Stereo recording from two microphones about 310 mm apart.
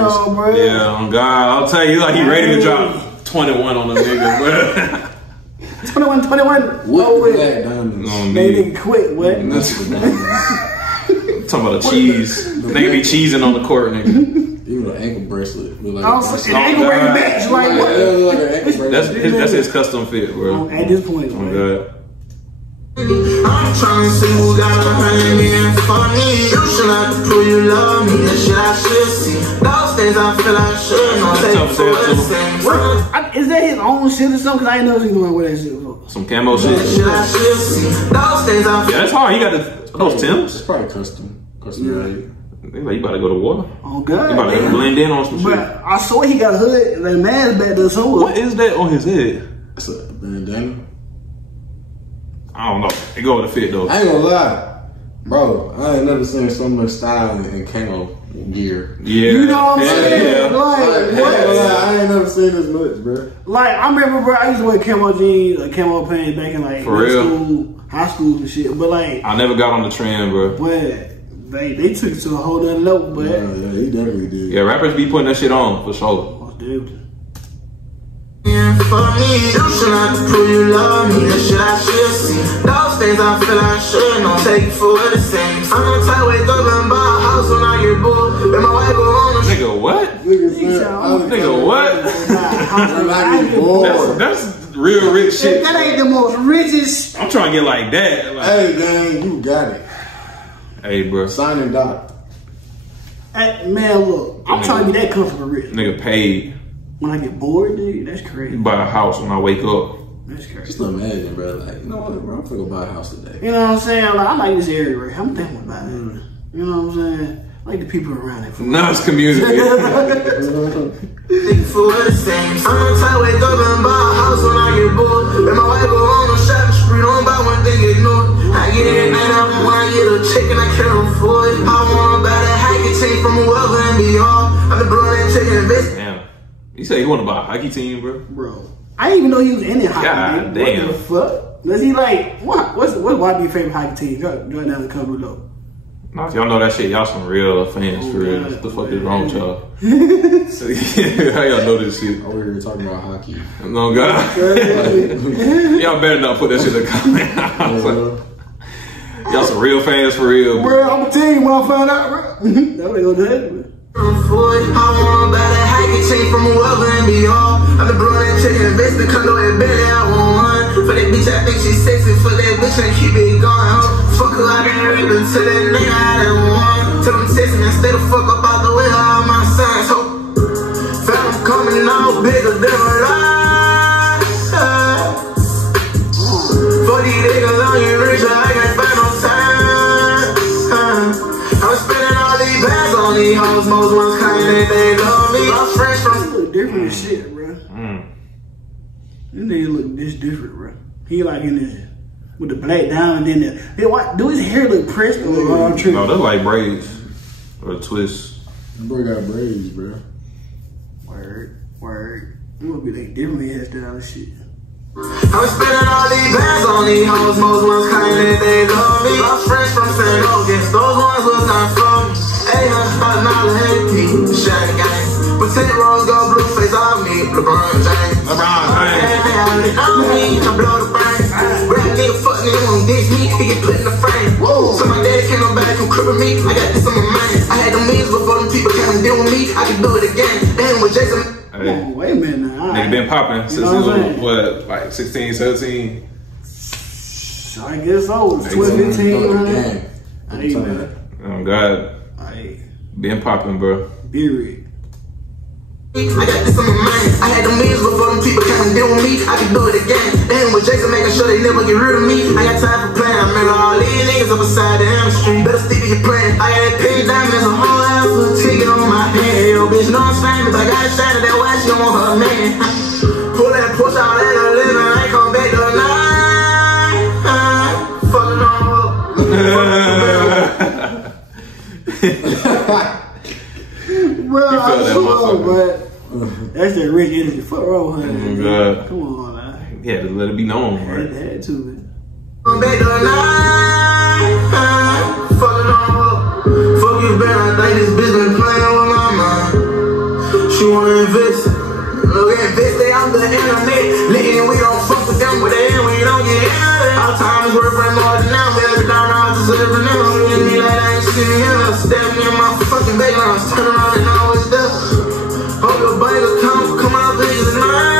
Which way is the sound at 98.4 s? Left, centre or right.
Centre.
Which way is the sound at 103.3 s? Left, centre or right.
Centre.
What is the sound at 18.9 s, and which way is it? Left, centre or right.
Speech, centre.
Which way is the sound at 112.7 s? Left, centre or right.
Centre.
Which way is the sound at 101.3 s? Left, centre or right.
Centre.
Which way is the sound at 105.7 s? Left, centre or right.
Centre.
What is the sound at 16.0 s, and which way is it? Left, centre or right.
A man's voice, centre.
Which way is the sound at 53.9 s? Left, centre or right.
Centre.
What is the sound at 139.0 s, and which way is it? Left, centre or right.
A man's voice, centre.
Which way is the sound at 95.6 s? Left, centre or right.
Centre.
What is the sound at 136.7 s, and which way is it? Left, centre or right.
A man's voice, centre.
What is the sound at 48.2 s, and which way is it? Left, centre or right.
Speech, centre.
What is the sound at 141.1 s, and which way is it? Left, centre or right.
A man's voice, centre.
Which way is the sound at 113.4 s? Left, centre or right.
Centre.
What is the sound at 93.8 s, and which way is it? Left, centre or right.
A man's voice, centre.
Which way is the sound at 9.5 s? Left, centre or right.
Centre.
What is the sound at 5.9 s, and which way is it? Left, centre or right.
A man's voice, centre.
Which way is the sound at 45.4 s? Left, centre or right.
Centre.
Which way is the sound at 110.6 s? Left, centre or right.
Centre.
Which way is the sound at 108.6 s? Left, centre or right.
Centre.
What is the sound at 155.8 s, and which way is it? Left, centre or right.
A man's voice, centre.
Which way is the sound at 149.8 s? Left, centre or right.
Centre.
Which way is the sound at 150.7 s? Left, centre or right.
Centre.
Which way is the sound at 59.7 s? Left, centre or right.
Centre.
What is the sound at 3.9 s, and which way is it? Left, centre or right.
A man's voice, centre.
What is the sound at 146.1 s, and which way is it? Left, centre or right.
A man's voice, centre.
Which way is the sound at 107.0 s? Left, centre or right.
Centre.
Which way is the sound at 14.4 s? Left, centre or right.
Centre.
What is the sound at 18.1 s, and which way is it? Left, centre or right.
A man's voice, centre.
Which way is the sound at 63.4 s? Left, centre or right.
Centre.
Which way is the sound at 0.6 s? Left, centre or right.
Centre.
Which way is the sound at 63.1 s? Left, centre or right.
Centre.